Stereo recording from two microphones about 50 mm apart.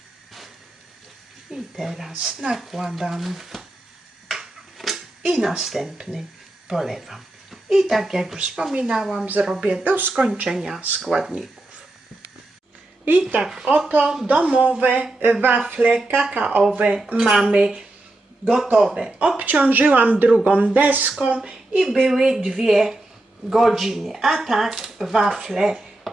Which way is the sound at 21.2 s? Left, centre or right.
Right.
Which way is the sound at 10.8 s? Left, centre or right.
Right.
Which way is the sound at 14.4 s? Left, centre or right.
Right.